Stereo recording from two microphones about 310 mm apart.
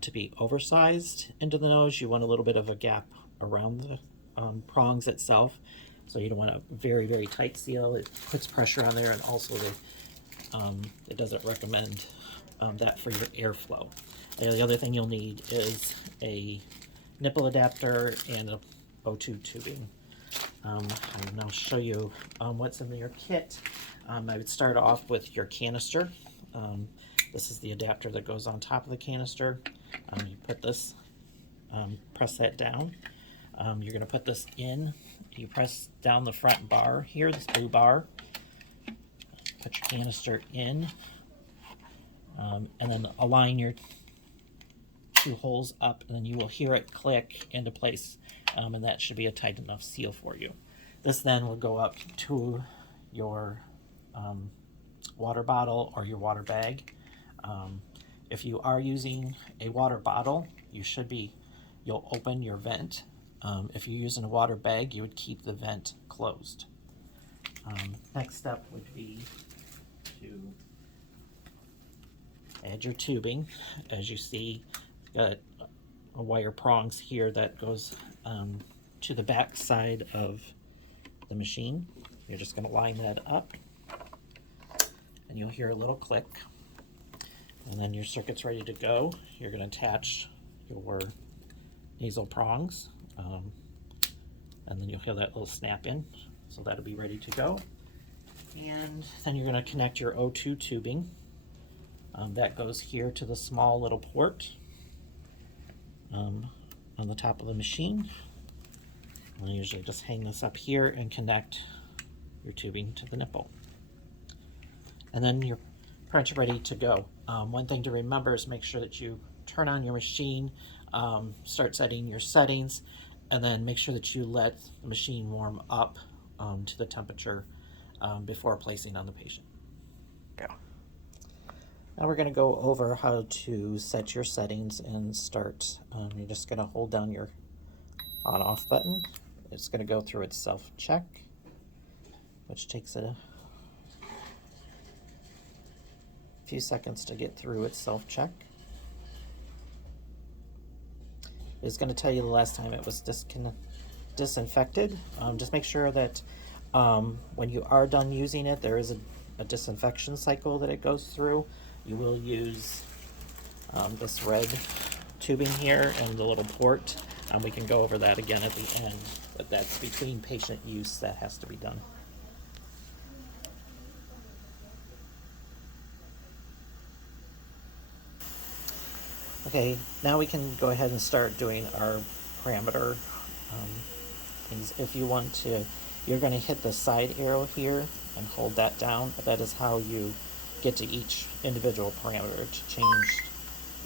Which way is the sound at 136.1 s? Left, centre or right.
Centre.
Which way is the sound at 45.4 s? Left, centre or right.
Left.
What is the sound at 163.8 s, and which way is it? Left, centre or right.
Speech, left.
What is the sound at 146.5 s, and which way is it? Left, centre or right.
Speech, left.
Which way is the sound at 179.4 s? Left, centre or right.
Left.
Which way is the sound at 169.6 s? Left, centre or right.
Left.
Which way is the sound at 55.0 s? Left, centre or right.
Centre.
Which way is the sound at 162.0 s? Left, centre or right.
Left.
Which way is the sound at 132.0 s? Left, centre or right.
Left.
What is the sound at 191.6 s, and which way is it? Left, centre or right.
Speech, centre.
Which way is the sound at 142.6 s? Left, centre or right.
Left.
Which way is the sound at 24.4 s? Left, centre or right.
Centre.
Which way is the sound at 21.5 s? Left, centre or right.
Centre.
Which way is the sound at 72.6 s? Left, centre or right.
Centre.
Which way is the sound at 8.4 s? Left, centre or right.
Centre.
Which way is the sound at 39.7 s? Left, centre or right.
Left.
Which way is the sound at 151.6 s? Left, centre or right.
Left.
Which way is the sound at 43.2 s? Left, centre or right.
Left.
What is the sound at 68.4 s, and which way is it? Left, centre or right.
Speech, centre.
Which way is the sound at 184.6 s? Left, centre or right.
Left.